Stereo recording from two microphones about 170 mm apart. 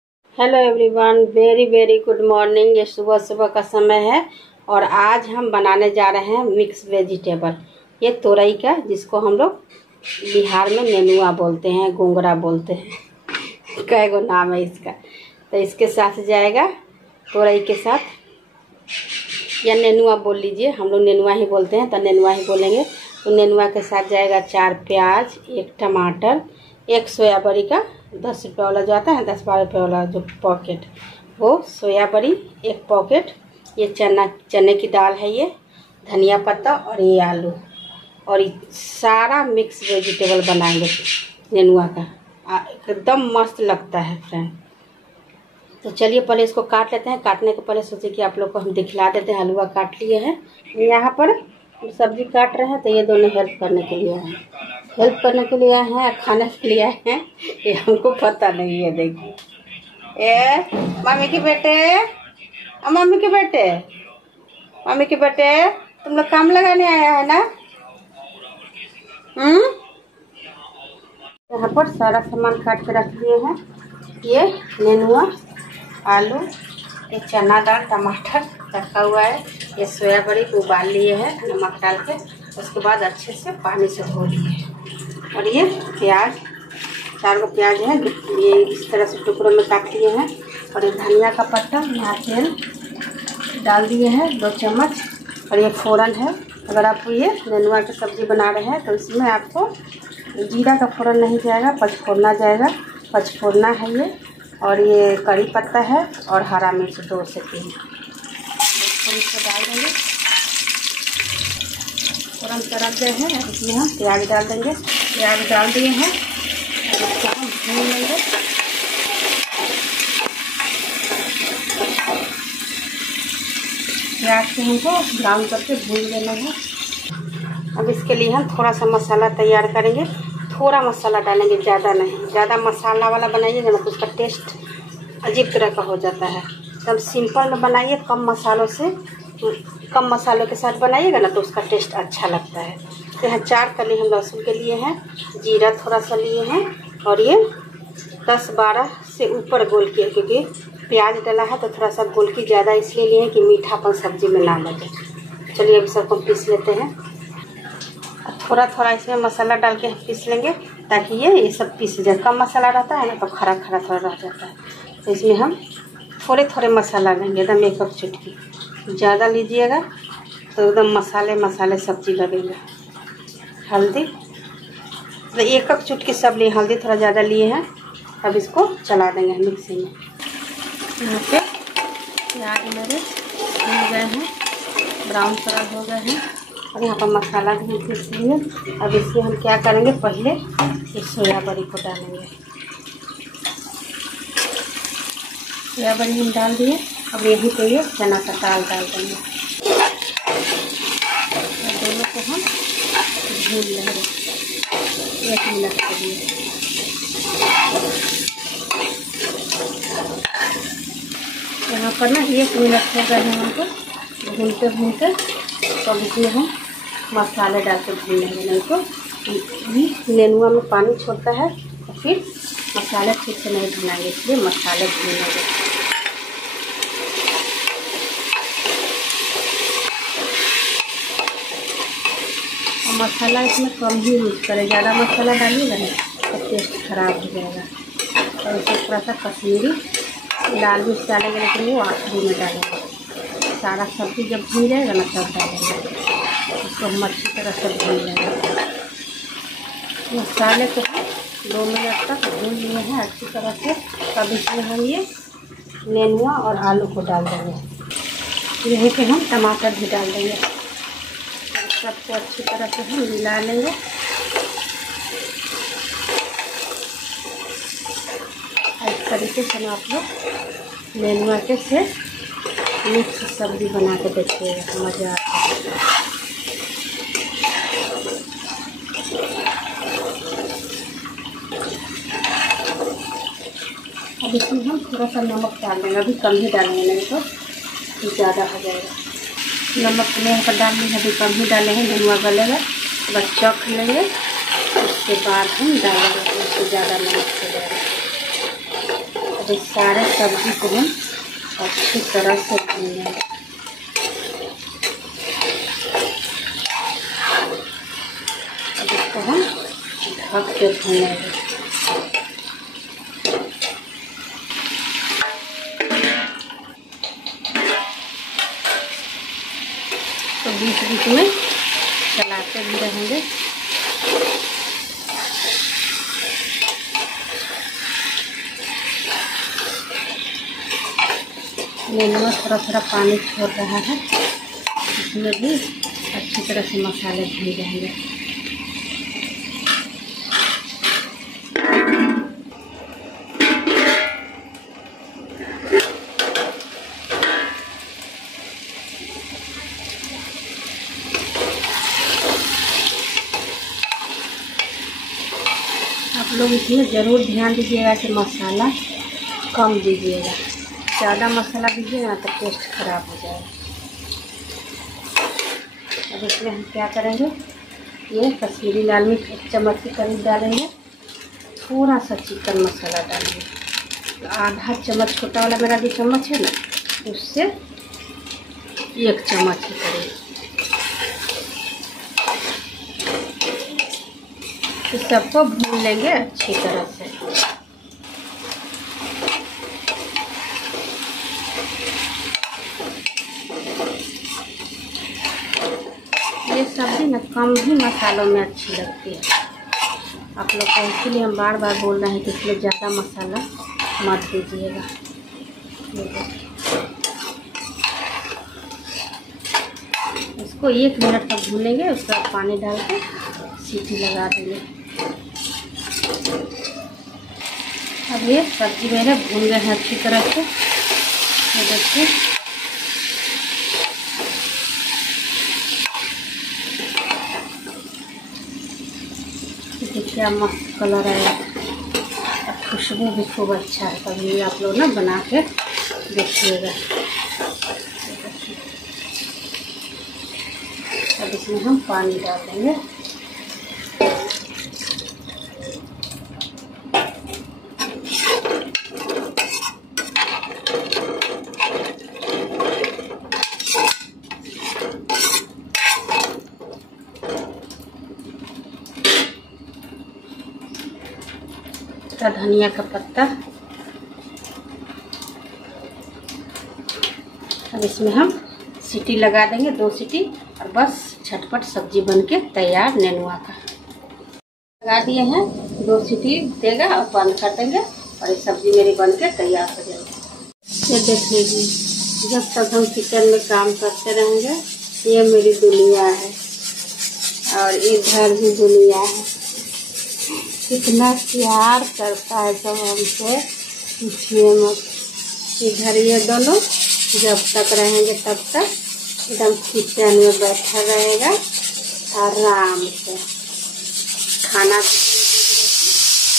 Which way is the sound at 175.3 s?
5° left (ahead or behind).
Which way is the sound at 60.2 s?
10° left (ahead or behind).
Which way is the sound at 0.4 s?
5° left (ahead or behind).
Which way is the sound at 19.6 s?
Centre (ahead or behind).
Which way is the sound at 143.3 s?
10° left (ahead or behind).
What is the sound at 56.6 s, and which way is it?
Speech, 10° left (ahead or behind).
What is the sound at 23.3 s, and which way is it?
A woman's voice, 10° right (ahead or behind).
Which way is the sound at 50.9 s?
10° left (ahead or behind).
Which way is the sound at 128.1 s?
10° left (ahead or behind).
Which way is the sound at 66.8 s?
10° left (ahead or behind).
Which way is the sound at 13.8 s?
Centre (ahead or behind).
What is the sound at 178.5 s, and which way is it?
A woman's voice, 20° left (ahead or behind).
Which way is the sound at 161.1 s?
10° left (ahead or behind).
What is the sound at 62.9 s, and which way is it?
Speech, 5° right (ahead or behind).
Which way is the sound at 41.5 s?
Centre (ahead or behind).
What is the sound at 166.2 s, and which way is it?
A woman's voice, 5° left (ahead or behind).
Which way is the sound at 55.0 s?
20° right (ahead or behind).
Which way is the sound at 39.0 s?
5° left (ahead or behind).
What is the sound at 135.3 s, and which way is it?
A woman's voice, 5° left (ahead or behind).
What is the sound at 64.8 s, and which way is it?
Speech, centre (ahead or behind).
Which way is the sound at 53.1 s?
5° left (ahead or behind).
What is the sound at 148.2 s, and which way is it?
A woman's voice, 10° left (ahead or behind).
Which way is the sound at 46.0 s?
5° left (ahead or behind).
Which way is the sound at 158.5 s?
Centre (ahead or behind).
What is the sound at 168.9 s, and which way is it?
A woman's voice, centre (ahead or behind).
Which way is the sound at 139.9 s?
20° left (ahead or behind).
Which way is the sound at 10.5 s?
5° right (ahead or behind).